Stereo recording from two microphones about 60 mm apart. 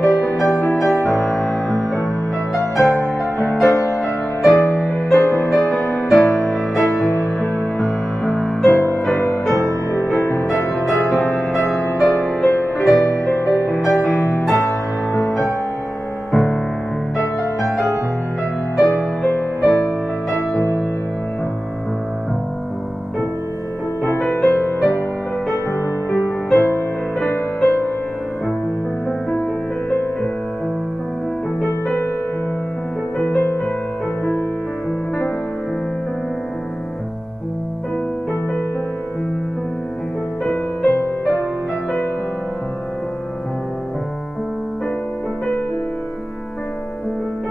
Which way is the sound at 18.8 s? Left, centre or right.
Centre.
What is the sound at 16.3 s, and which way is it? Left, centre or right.
Music, centre.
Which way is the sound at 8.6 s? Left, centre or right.
Left.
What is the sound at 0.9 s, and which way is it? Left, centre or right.
Music, centre.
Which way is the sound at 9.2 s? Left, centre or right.
Left.